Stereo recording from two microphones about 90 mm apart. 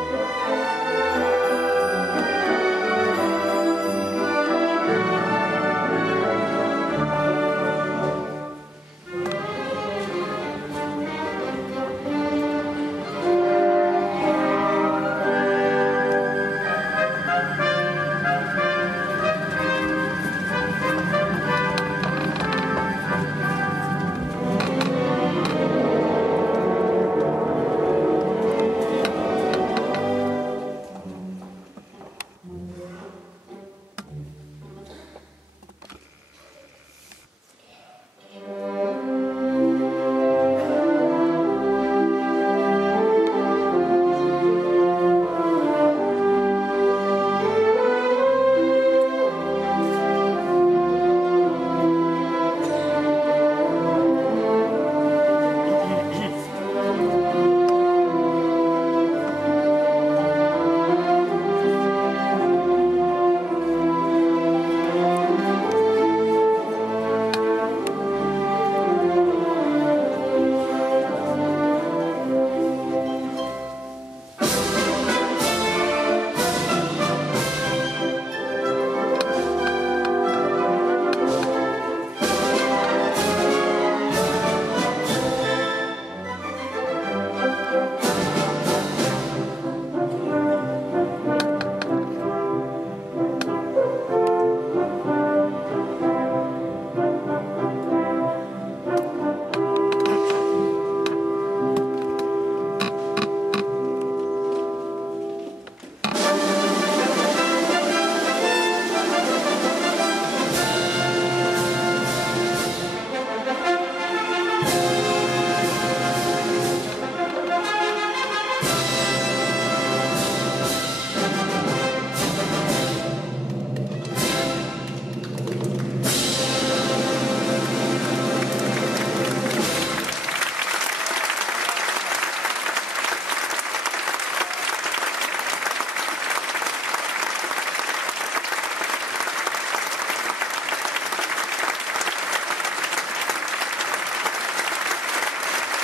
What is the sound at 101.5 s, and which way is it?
Music, 15° right (ahead or behind).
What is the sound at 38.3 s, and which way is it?
Music, 15° right (ahead or behind).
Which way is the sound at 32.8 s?
20° right (ahead or behind).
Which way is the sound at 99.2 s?
20° right (ahead or behind).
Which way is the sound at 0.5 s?
5° right (ahead or behind).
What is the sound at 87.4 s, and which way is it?
Music, 10° right (ahead or behind).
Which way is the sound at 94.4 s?
15° right (ahead or behind).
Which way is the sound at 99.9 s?
5° right (ahead or behind).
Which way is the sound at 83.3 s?
10° right (ahead or behind).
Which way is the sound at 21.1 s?
10° right (ahead or behind).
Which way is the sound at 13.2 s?
10° right (ahead or behind).